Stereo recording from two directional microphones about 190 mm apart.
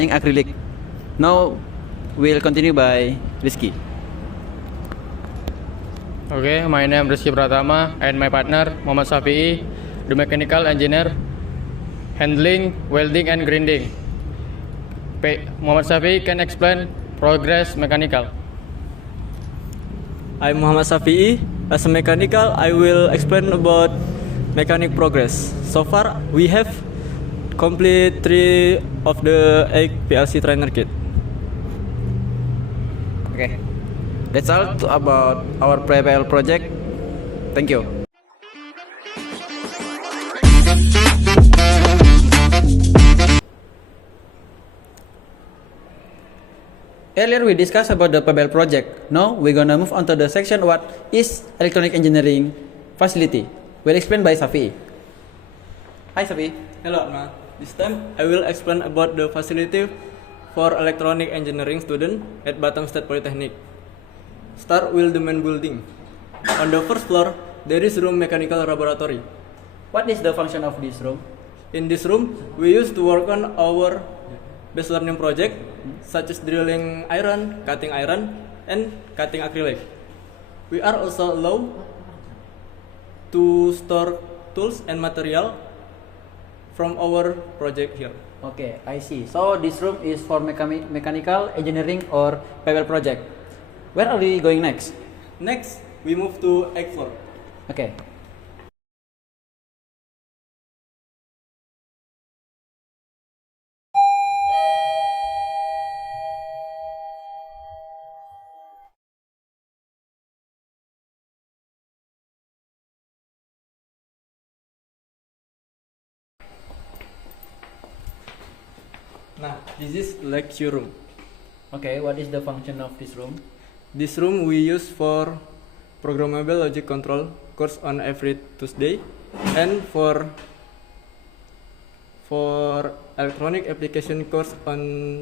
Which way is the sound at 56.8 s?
60° left (ahead or behind).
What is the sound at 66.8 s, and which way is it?
A man's voice, 55° left (ahead or behind).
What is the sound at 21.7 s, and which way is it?
Speech, 75° left (ahead or behind).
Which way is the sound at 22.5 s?
75° left (ahead or behind).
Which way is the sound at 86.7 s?
60° left (ahead or behind).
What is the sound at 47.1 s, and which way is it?
A man's voice, 55° left (ahead or behind).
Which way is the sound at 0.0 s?
65° left (ahead or behind).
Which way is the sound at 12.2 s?
50° left (ahead or behind).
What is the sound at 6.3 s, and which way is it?
A man's voice, 65° left (ahead or behind).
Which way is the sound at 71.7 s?
60° left (ahead or behind).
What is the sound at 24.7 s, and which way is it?
Speech, 60° left (ahead or behind).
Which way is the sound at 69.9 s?
15° right (ahead or behind).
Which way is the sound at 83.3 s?
60° left (ahead or behind).